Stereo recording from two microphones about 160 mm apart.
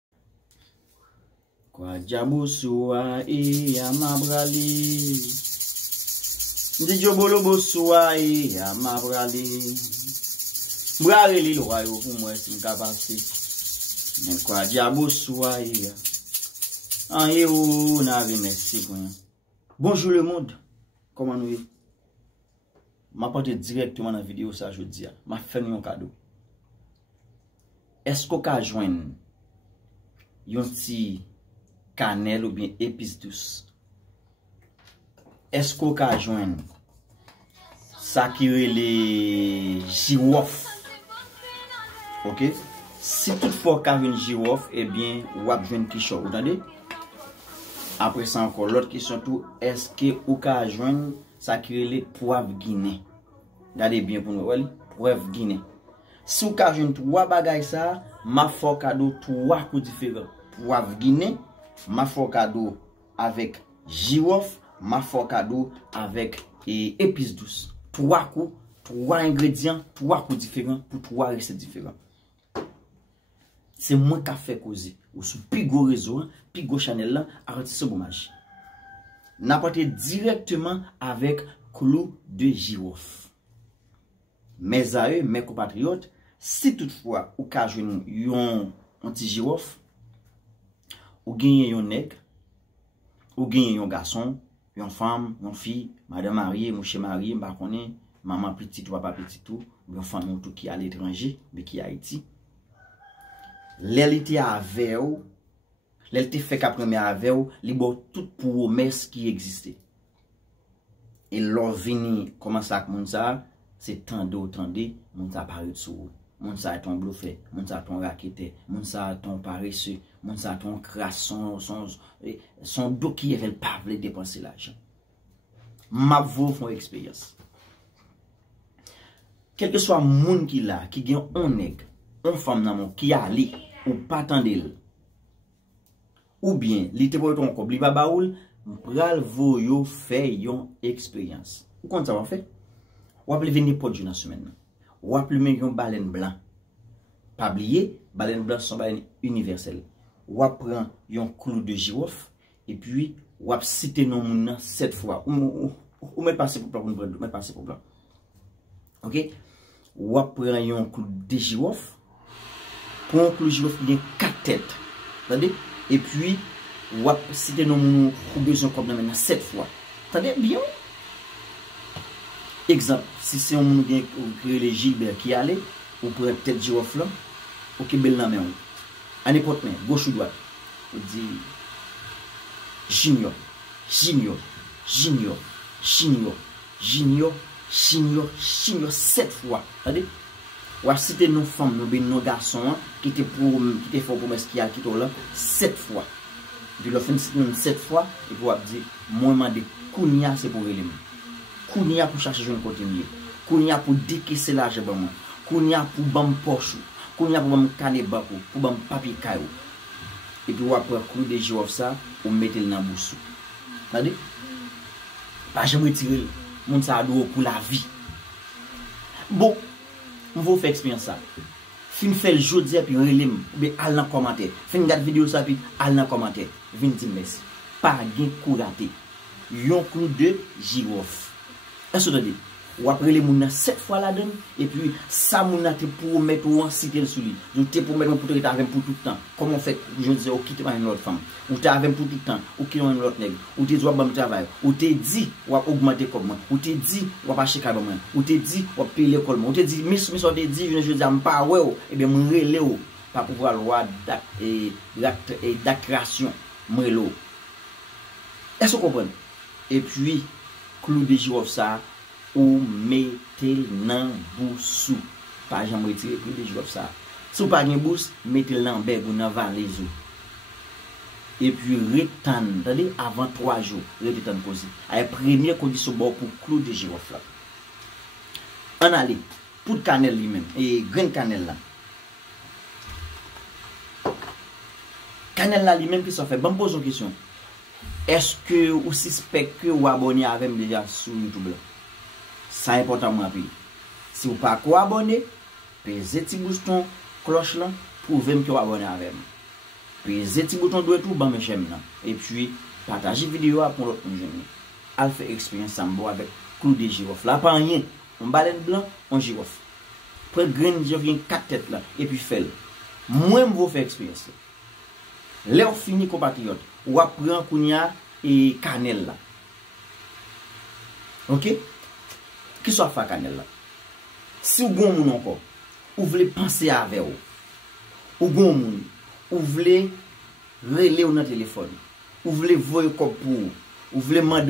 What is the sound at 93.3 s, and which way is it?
Speech, 5° right (ahead or behind).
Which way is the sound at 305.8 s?
10° right (ahead or behind).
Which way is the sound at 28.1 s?
10° right (ahead or behind).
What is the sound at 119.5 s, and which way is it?
Speech, 10° right (ahead or behind).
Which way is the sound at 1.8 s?
10° right (ahead or behind).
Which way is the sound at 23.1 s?
Centre (ahead or behind).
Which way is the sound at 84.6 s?
10° right (ahead or behind).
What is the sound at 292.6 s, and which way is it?
Speech, 10° right (ahead or behind).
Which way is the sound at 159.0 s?
10° right (ahead or behind).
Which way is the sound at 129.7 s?
10° right (ahead or behind).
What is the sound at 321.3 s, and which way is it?
Speech, 10° right (ahead or behind).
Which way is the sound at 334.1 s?
10° right (ahead or behind).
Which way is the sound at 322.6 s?
10° right (ahead or behind).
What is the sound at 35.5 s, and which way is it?
Mantra, 5° right (ahead or behind).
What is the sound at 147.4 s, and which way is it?
Speech, 10° right (ahead or behind).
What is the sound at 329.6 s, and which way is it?
Speech, 10° right (ahead or behind).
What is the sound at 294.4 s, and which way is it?
Speech, 10° right (ahead or behind).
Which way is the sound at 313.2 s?
10° right (ahead or behind).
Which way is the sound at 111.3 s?
10° right (ahead or behind).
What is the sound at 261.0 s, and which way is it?
A man's voice, 10° right (ahead or behind).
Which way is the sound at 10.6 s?
10° right (ahead or behind).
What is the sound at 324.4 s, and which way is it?
Speech, 15° right (ahead or behind).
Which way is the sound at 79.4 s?
5° right (ahead or behind).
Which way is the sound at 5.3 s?
15° right (ahead or behind).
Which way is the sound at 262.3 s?
30° right (ahead or behind).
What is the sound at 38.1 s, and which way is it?
Mantra, 5° right (ahead or behind).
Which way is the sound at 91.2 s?
5° right (ahead or behind).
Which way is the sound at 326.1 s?
10° right (ahead or behind).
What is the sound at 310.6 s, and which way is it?
Speech, 10° right (ahead or behind).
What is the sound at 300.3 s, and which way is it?
Speech, 10° right (ahead or behind).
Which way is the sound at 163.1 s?
10° right (ahead or behind).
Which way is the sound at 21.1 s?
15° right (ahead or behind).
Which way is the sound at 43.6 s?
10° right (ahead or behind).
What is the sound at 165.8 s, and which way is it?
Speech, 10° right (ahead or behind).